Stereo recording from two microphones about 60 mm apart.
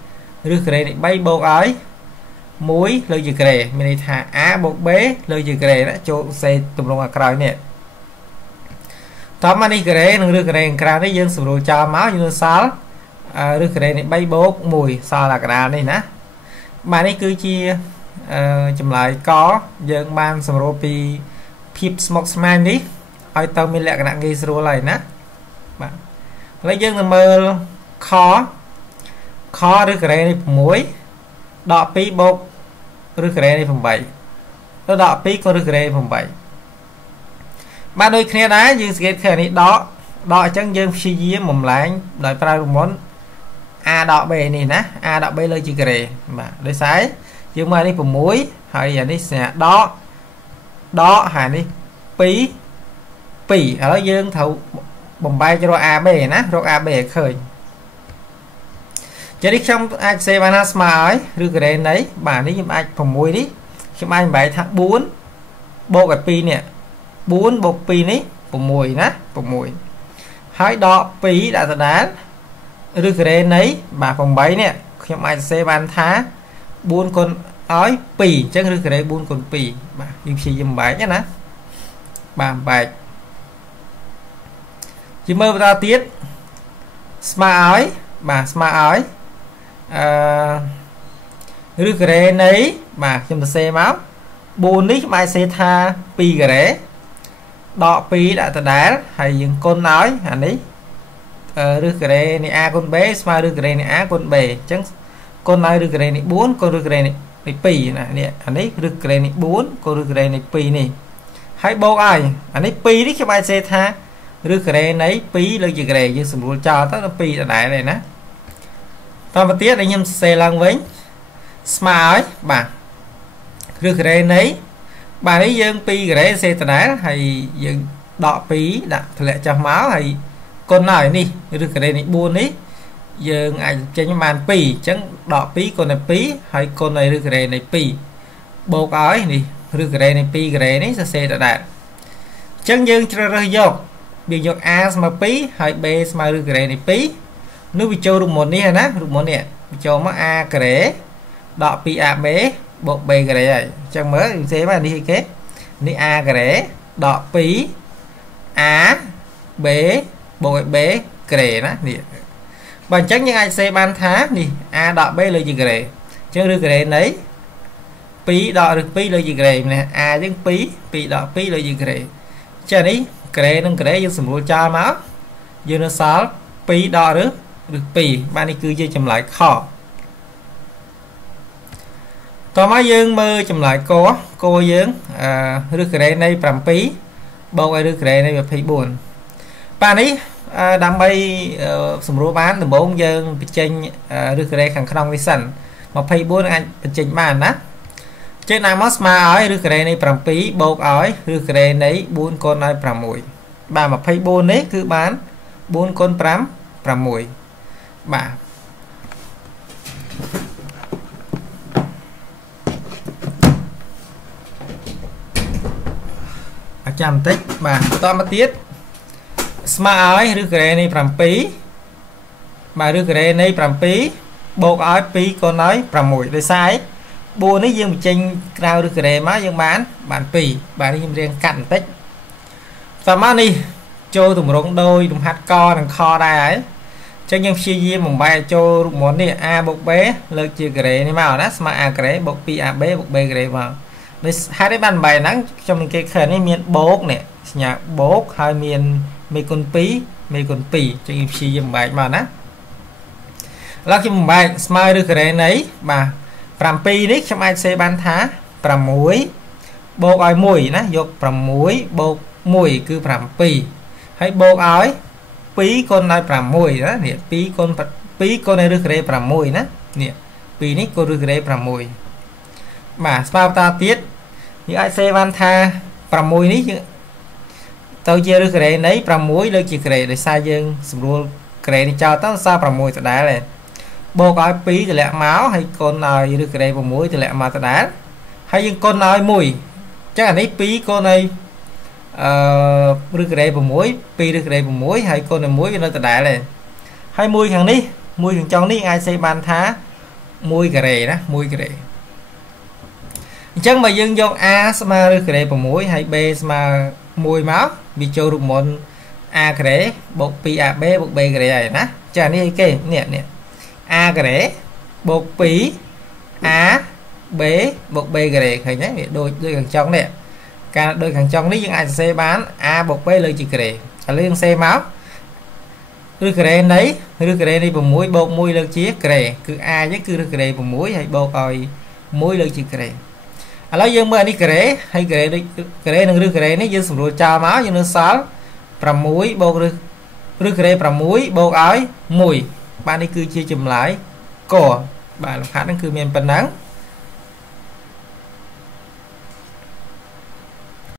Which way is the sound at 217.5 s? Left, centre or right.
Centre.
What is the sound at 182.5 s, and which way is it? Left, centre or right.
Speech, centre.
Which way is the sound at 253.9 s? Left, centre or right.
Centre.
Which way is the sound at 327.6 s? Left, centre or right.
Centre.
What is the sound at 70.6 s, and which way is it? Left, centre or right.
Speech, centre.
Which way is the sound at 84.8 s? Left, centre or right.
Centre.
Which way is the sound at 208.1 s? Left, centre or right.
Centre.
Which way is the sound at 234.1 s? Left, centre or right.
Centre.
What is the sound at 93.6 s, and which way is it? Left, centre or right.
Speech, centre.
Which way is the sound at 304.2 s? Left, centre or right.
Centre.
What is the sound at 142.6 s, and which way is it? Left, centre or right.
Speech, centre.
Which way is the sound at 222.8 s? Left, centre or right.
Centre.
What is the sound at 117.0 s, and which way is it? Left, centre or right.
Speech, centre.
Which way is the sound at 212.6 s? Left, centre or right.
Right.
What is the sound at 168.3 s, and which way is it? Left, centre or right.
Speech, centre.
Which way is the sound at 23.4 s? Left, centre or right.
Centre.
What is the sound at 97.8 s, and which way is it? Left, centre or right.
Speech, centre.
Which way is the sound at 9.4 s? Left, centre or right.
Centre.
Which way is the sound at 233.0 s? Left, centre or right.
Centre.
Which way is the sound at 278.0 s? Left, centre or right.
Centre.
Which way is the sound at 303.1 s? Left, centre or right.
Centre.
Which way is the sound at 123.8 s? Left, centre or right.
Centre.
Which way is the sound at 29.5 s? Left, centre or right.
Centre.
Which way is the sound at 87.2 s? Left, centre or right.
Centre.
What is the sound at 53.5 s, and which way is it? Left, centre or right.
Speech, centre.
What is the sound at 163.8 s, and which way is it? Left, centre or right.
Speech, centre.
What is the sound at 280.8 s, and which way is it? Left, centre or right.
Speech, centre.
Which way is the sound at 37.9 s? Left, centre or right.
Centre.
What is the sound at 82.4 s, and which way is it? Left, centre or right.
Speech, centre.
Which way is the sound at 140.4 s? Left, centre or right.
Centre.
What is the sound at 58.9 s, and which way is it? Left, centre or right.
Speech, centre.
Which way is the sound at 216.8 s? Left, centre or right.
Right.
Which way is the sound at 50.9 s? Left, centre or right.
Centre.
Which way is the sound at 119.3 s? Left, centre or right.
Centre.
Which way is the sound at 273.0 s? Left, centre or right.
Centre.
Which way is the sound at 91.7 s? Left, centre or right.
Centre.